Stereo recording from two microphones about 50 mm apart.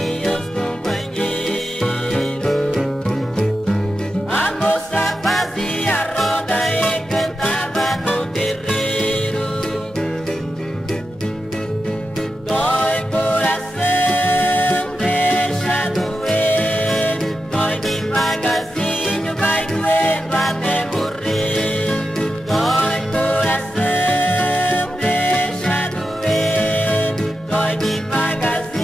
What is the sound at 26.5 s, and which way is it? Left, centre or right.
Music, left.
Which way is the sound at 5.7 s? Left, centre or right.
Left.